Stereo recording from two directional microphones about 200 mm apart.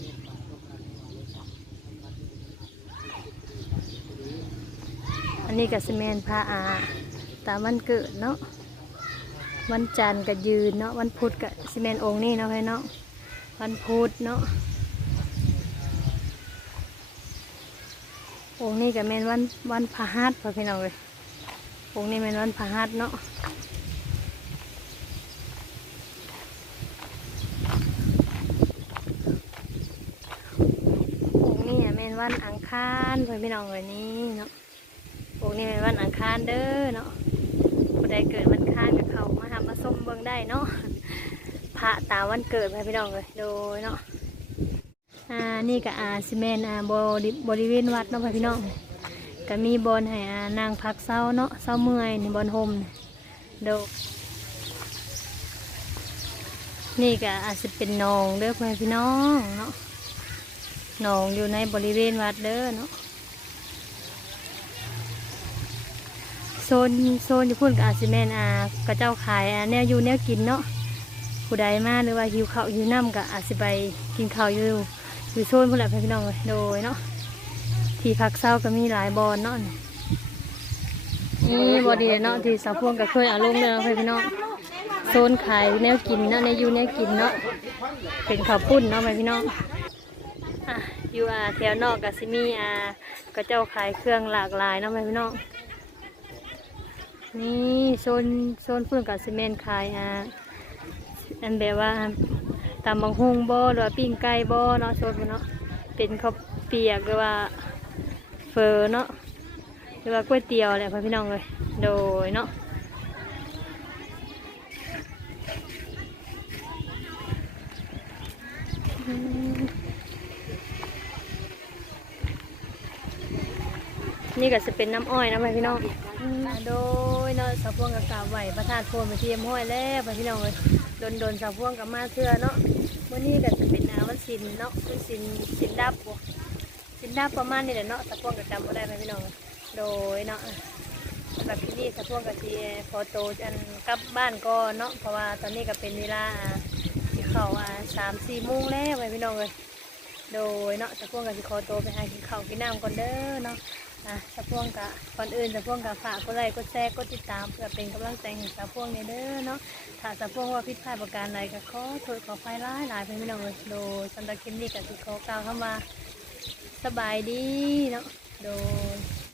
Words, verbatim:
อันนี้กับซีเมนพระอาตามวันเกิดเนาะวันจันทร์ก็ยืนเนาะวันพุธกับซีเมนองค์นี่เนาะพี่เนาะวันพุธเนาะองค์นี้กับเมนวันวันพฤหัสพี่น้องเลยองค์นี้เมนวันพฤหัสเนาะองค์นี้เมนวันอังคารพี่น้องเลยนี่เนาะองค์นี้เป็นวันอังคารเด้อเนาะผู้ใดเกิดวันอังคารกับเขามาทำมาส้มเบิ่งได้เนาะพระตามวันเกิดพี่น้องเลยโดยเนาะอ่านี่ก็อาซีเมนอ่าบริบริเวณวัดเนาะพี่น้องก็มีบอนให้อ่านางพักเศร้าเนาะเศร้าเมื่อยในบอนโฮมโดยนี่ก็อาจจะเป็นหนองเด้อพี่น้องเนาะหนองอยู่ในบริเวณวัดเด้อเนาะโซนโซนอยู่พุ่นกับอาซิเมนอากระเจ้าขายแนวอยู่แนวกินเนาะผู้ใดมาหรือว่าหิวข้าวหิวน้ำกับอาซิไปกินข้าวอยู่อยู่โซนพุ่นแหละพี่น้องเลยโดยเนาะที่พักเศร้าก็มีหลายบอนเนาะนี่บอดีเนาะที่สาวพวงก็เคยเอาลงเลยพี่น้องโซนขายแนวกินเนาะแนวอยู่แนวกินเนาะเป็นข้าวปุ้นเนาะพี่น้องอ่ะอยู่อาแถวนอกกับซิมีอากระเจ้าขายเครื่องหลากหลายเนาะพี่น้องนี่โซนโซนพุ่นกับซีเมนต์ขายอ่ะอันแบบว่าตำบักหุ่งบ่หรือว่าปิ้งไก่บ่เนาะโซนเนาะเป็นข้าวเปียกหรือว่าเฟอเนาะหรือว่าก๋วยเตี๋ยวแหละพี่น้องเลยโดยเนาะนี่ก็จะเป็นน้ำอ้อยนะพี่น้องโดยเนาะสาวพวงกับกาบไหวประทานโพนไปเทียมห้อยแล้วพี่น้องเลยโดนโดนสาวพวงกับมาเชื่อเนาะวันนี้ก็จะเป็นน้ำวันสินเนาะวันสินสินดับบ่สินดับประมาณนี้แหละเนาะสาวพวงกับจำไม่ได้พี่น้องโดยเนาะแบบที่นี่สาวพวงกับทีพอโตอันกลับบ้านก็เนาะเพราะว่าตอนนี้ก็เป็นเวลาที่เขาอ่ะสามสี่โมงแล้วพี่น้องเลยโดยเนาะสาวพวงกับทีคอโตไปหากินข้าวกินน้ำก่อนเด้อเนาะอ่ะสาวพวงกับก่อนอื่นสาวพวงกับฝากกดไลค์กดแชร์กดติดตามเพื่อเป็นกำลังใจให้สาวพวงในเด้อเนาะถ้าสาวพวงว่าผิดพลาดประการใดก็ขอโทษขอไฟร้ายหลายไปไม่น้องเลยโดยสำหรับคลิปนี้กับที่เขากล่าวเข้ามาสบายดีเนาะโดย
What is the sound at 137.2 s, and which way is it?
Speech, 5° left (ahead or behind).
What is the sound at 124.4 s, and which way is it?
Speech, 10° left (ahead or behind).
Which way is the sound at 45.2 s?
5° left (ahead or behind).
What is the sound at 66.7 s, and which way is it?
Speech, 5° left (ahead or behind).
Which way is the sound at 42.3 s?
10° left (ahead or behind).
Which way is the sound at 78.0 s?
5° left (ahead or behind).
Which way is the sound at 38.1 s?
5° left (ahead or behind).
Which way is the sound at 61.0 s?
5° left (ahead or behind).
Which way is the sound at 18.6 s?
10° left (ahead or behind).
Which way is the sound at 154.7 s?
5° left (ahead or behind).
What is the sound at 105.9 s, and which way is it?
Speech, 10° left (ahead or behind).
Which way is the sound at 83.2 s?
25° left (ahead or behind).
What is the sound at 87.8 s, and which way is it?
Speech, 30° left (ahead or behind).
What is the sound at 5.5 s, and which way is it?
Speech, 10° left (ahead or behind).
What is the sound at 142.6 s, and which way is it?
Speech, centre (ahead or behind).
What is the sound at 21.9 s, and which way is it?
Speech, 5° left (ahead or behind).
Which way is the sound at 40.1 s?
5° left (ahead or behind).